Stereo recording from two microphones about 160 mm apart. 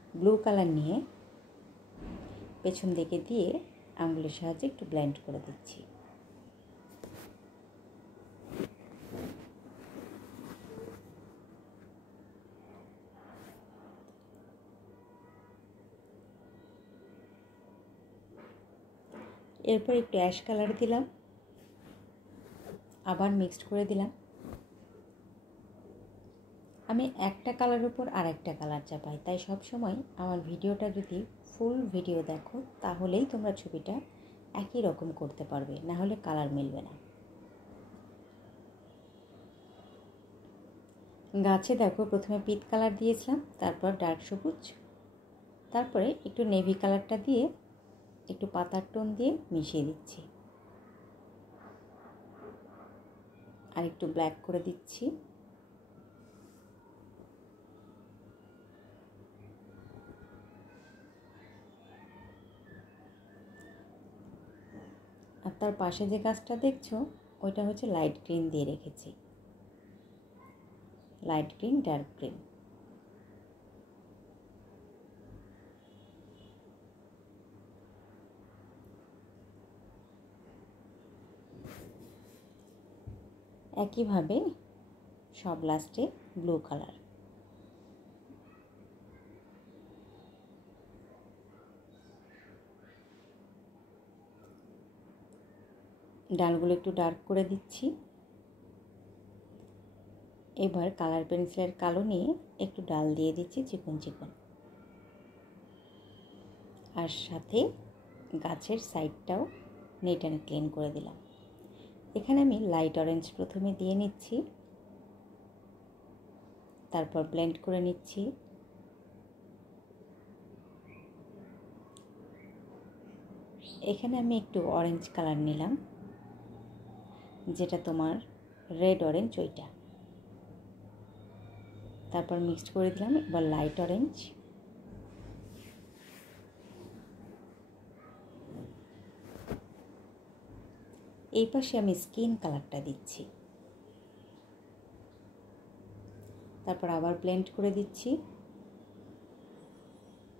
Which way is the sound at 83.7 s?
35° left (ahead or behind).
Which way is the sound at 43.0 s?
30° left (ahead or behind).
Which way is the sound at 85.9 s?
30° left (ahead or behind).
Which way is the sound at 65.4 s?
35° left (ahead or behind).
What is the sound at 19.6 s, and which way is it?
A woman's voice, 35° left (ahead or behind).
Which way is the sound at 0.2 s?
30° left (ahead or behind).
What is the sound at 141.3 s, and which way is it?
Speech, 35° left (ahead or behind).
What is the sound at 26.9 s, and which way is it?
A woman's voice, 30° left (ahead or behind).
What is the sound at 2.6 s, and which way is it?
A woman's voice, 30° left (ahead or behind).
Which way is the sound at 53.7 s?
30° left (ahead or behind).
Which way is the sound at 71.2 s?
35° left (ahead or behind).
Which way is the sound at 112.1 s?
30° left (ahead or behind).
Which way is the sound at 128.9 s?
30° left (ahead or behind).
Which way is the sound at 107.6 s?
30° left (ahead or behind).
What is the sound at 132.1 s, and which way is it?
Speech, 30° left (ahead or behind).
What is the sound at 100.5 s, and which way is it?
A woman's voice, 30° left (ahead or behind).